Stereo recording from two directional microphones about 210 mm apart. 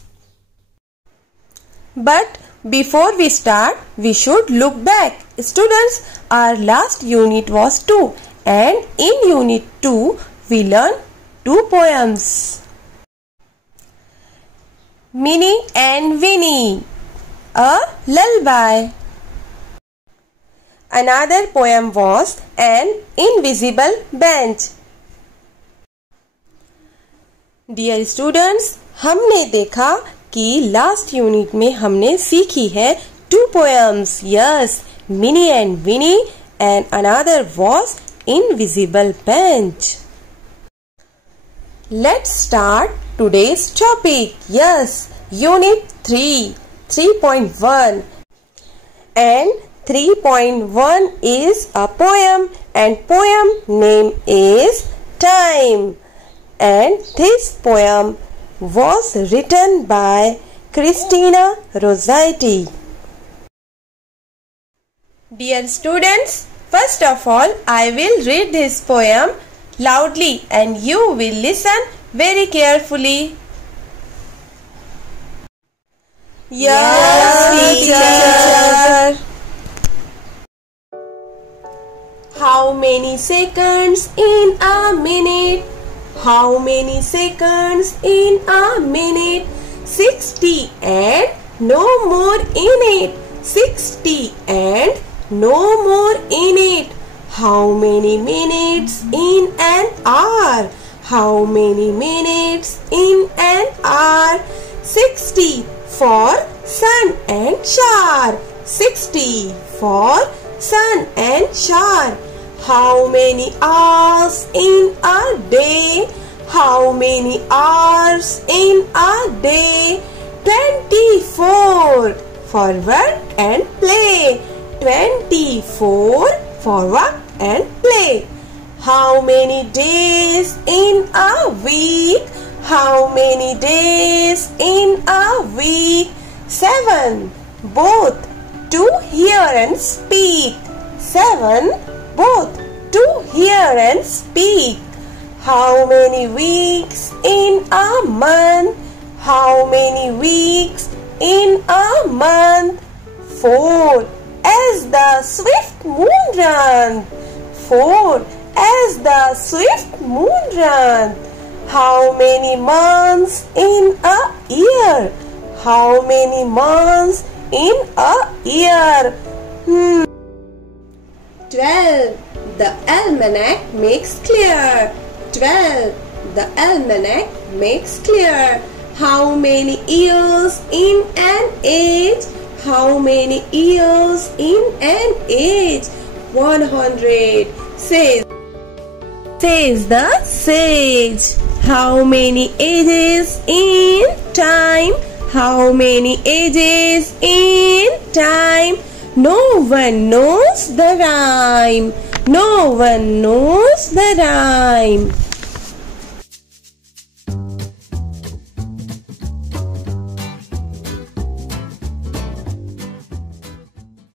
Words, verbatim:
But before we start, we should look back. Students, our last unit was two, and in unit two, we learned two poems. Minnie and Winnie, a lullaby. Another poem was An Invisible Bench. Dear students, हमने देखा कि last unit में हमने सीखी है to poems. Yes, mini and Winnie, and another was invisible bench. Let's start today's topic. Yes, unit three, three point one, and three point one is a poem, and poem name is Time, and this poem was written by Christina Rossetti. Dear students, first of all I will read this poem loudly and you will listen very carefully. Yes, teacher. How many seconds in a minute? How many seconds in a minute? Sixty and no more in it. Sixty and no more in it. How many minutes in an hour? How many minutes in an hour? Sixty for sun and shower. Sixty for sun and shower. How many hours in a day? How many hours in a day? Twenty-four for work and play. Twenty-four for work and play. How many days in a week? How many days in a week? Seven, both to hear and speak. Seven, both to hear and speak. How many weeks in a month? How many weeks in a month? Four, as the swift moon runs. Four, as the swift moon runs. How many months in a year? How many months in a year? Hmm. Twelve, the almanac makes clear. Twelve, the almanac makes clear. How many years in an age? How many years in an age? One hundred, says, says the sage. How many ages in time? How many ages in time? No one knows the rhyme. No one knows the rhyme.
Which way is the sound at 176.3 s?
40° left (ahead or behind).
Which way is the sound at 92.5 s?
20° left (ahead or behind).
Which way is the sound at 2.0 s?
10° left (ahead or behind).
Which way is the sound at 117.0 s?
20° left (ahead or behind).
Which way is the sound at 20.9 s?
10° left (ahead or behind).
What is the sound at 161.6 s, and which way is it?
A child's voice, 15° left (ahead or behind).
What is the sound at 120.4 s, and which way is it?
Music, 20° left (ahead or behind).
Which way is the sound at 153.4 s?
10° left (ahead or behind).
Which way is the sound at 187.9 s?
35° left (ahead or behind).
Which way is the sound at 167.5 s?
10° left (ahead or behind).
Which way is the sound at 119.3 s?
20° left (ahead or behind).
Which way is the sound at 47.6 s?
20° left (ahead or behind).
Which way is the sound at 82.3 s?
20° left (ahead or behind).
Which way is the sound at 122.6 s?
20° left (ahead or behind).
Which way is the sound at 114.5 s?
20° left (ahead or behind).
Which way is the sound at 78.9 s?
10° left (ahead or behind).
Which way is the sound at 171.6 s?
35° left (ahead or behind).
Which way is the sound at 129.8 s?
20° left (ahead or behind).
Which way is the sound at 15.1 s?
10° left (ahead or behind).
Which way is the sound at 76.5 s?
10° left (ahead or behind).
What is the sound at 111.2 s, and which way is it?
Female singing, 20° left (ahead or behind).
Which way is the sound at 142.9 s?
15° left (ahead or behind).